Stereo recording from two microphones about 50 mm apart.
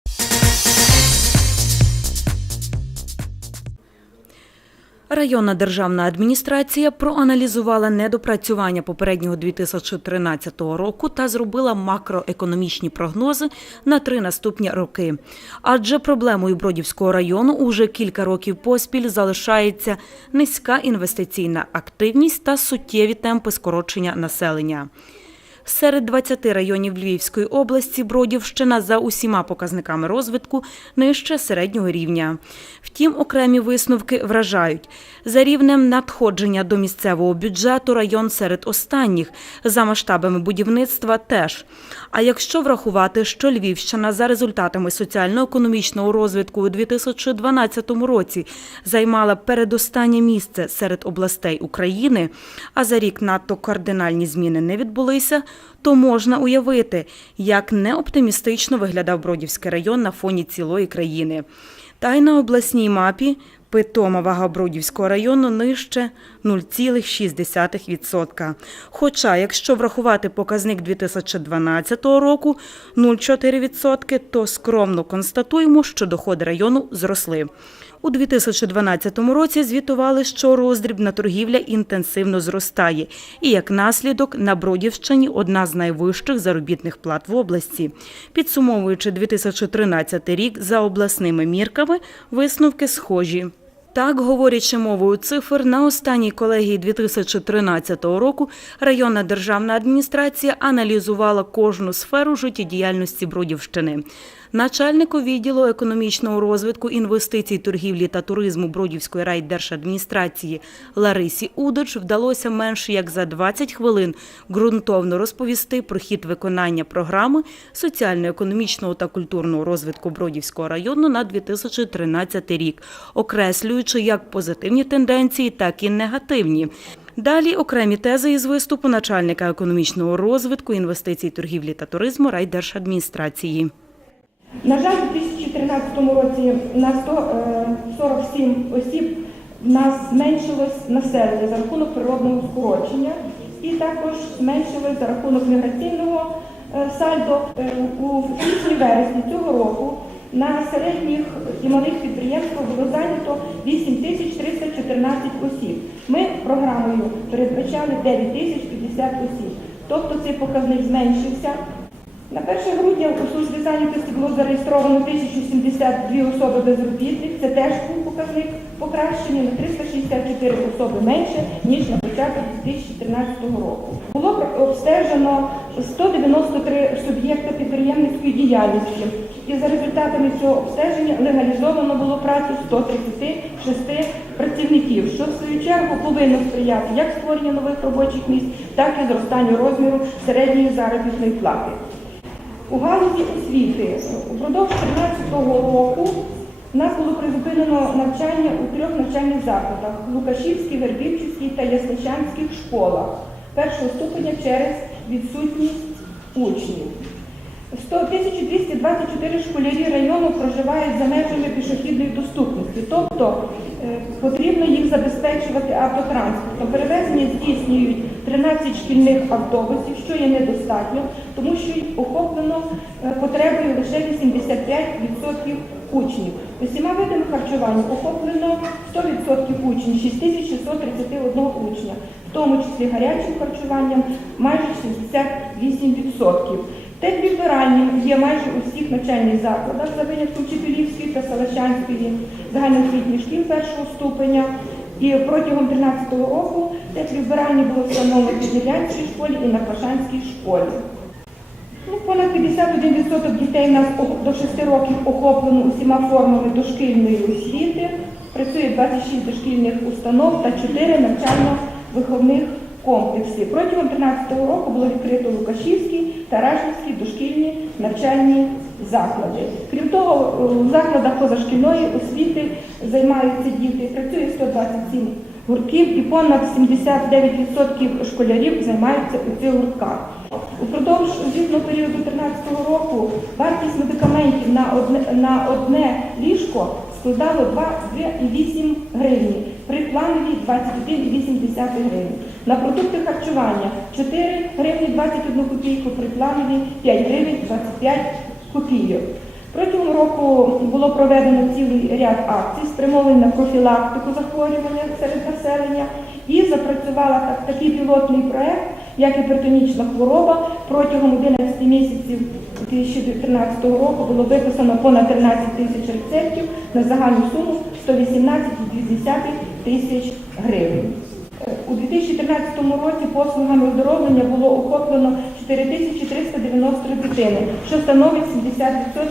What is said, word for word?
Районна державна адміністрація проаналізувала недопрацювання попереднього дві тисячі тринадцятого року та зробила макроекономічні прогнози на три наступні роки. Адже проблемою Бродівського району уже кілька років поспіль залишається низька інвестиційна активність та суттєві темпи скорочення населення. Серед двадцяти районів Львівської області Бродівщина за усіма показниками розвитку нижче середнього рівня. Втім, окремі висновки вражають. За рівнем надходження до місцевого бюджету район серед останніх, за масштабами будівництва теж. А якщо врахувати, що Львівщина за результатами соціально-економічного розвитку у дві тисячі дванадцятому році займала передостаннє місце серед областей України, а за рік надто кардинальні зміни не відбулися, то можна уявити, як неоптимістично виглядав Бродівський район на фоні цілої країни. Та й на обласній мапі питома вага Бродівського району нижче нуль цілих шість десятих відсотка. Хоча, якщо врахувати показник дві тисячі дванадцятого року – нуль цілих чотири десятих відсотка, то скромно констатуємо, що доходи району зросли. У дві тисячі дванадцятому році звітували, що роздрібна торгівля інтенсивно зростає. І як наслідок на Бродівщині одна з найвищих заробітних плат в області. Підсумовуючи дві тисячі тринадцятий рік за обласними мірками, висновки схожі. Так, говорячи мовою цифр, на останній колегії дві тисячі тринадцятого року районна державна адміністрація аналізувала кожну сферу життєдіяльності Бродівщини. Начальнику відділу економічного розвитку, інвестицій, торгівлі та туризму Бродівської райдержадміністрації Ларисі Удич вдалося менш як за двадцять хвилин ґрунтовно розповісти про хід виконання програми соціально-економічного та культурного розвитку Бродівського району на дві тисячі тринадцятий рік, окреслюючи як позитивні тенденції, так і негативні. Далі окремі тези із виступу начальника економічного розвитку, інвестицій, торгівлі та туризму райдержадміністрації. На жаль, у дві тисячі тринадцятому році на сто сорок сім осіб в нас зменшилось населення за рахунок природного скорочення і також зменшилось за рахунок міграційного сальдо. У січні-вересні цього року на середніх і малих підприємствах було зайнято вісім тисяч триста чотирнадцять осіб. Ми програмою передбачали дев'ять тисяч п'ятдесят осіб, тобто цей показник зменшився. На перше грудня у службі зайнятості було зареєстровано тисяча сімдесят дві особи безробітних. Це теж був показник покращення на триста шістдесят чотири особи менше, ніж на початок дві дві тисячі тринадцятого року. Було обстежено сто дев'яносто три суб'єкти підприємницької діяльності. І за результатами цього обстеження легалізовано було працю сто тридцять шість працівників, що в свою чергу повинно сприяти як створенню нових робочих місць, так і зростанню розміру середньої заробітної плати. У галузі освіти упродовж дві тисячі тринадцятого року у нас було призупинено навчання у трьох навчальних закладах – Лукашівській, Вербівчівській та Ясничанських школах першого ступеня через відсутність учнів. тисяча двісті двадцять чотири школярі району проживають за межами пішохідної доступності, тобто е, потрібно їх забезпечувати автотранспортом. Перевезення здійснюють тринадцять шкільних автобусів, що є недостатньо, тому що охоплено е, потребою лише вісімдесят п'ять відсотків учнів. Усіма видами харчування охоплено сто відсотків учнів, шість тисяч шістсот тридцять один учня, в тому числі гарячим харчуванням майже шістдесят вісім відсотків. Тепловбиральням є майже у всіх навчальних закладах, за винятком Чепелівської та Салащанської загальноосвітніх шкіл першого ступеня. І протягом дві тисячі тринадцятого року тепловбиральні було встановлено в Піднеб'янській школі і на Квашанській школі. Ну, понад п'ятдесят один відсоток дітей у нас до шести років охоплено усіма формами дошкільної освіти. Працює двадцять шість дошкільних установ та чотири навчально-виховних комплексів. Протягом дві тисячі тринадцятого року було відкрито Лукашівський та Ражівський дошкільні навчальні заклади. Крім того, у закладах позашкільної освіти займаються діти. Працює сто двадцять сім гуртків і понад сімдесят дев'ять відсотків школярів займаються у цих гуртках. Упродовж звітного періоду дві тисячі тринадцятого року вартість медикаментів на одне, на одне ліжко складало два цілих вісім гривні, при плановій двадцять один цілих вісім десятих гривень. На продукти харчування чотири гривні двадцять одну копійку, при плановій п'ять гривень двадцять п'ять копійок. Протягом року було проведено цілий ряд акцій, спрямованих на профілактику захворювання серед населення, і запрацювала так, такий пілотний проєкт, як гіпертонічна хвороба. Протягом одинадцяти місяців дві тисячі тринадцятого року було виписано понад тринадцять тисяч рецептів на загальну суму сто вісімнадцять цілих дві десятих тисяч гривень. У дві тисячі тринадцятому році послугами оздоровлення було охоплено чотири тисячі триста дев'яносто три дитини, що становить сімдесят відсотків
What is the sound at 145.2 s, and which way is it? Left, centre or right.
A woman's voice, centre.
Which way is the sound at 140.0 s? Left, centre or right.
Left.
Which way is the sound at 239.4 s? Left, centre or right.
Centre.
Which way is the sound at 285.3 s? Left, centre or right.
Centre.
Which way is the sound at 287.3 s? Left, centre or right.
Centre.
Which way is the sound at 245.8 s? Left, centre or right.
Centre.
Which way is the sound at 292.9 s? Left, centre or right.
Centre.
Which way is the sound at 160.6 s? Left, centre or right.
Centre.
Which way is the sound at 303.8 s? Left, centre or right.
Centre.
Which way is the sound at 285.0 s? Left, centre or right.
Centre.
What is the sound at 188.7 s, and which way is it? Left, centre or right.
Speech, centre.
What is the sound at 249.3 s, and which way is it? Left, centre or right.
A woman's voice, centre.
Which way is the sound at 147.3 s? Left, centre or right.
Centre.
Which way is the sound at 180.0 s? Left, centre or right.
Centre.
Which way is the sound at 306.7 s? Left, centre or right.
Centre.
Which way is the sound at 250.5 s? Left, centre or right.
Centre.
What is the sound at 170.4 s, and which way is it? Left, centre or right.
A woman's voice, centre.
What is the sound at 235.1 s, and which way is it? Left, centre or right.
A woman's voice, centre.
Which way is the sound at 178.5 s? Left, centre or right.
Centre.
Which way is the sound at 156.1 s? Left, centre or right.
Centre.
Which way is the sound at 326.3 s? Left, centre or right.
Centre.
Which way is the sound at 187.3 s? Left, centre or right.
Centre.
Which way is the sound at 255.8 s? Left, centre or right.
Centre.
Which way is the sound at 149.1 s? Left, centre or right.
Centre.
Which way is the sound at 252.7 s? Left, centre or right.
Centre.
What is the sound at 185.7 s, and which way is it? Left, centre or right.
Speech, centre.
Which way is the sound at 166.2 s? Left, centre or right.
Centre.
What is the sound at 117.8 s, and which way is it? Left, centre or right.
Speech, centre.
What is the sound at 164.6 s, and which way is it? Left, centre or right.
A woman's voice, centre.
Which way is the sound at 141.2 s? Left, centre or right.
Centre.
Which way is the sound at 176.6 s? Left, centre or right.
Centre.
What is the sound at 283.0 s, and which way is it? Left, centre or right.
A woman's voice, centre.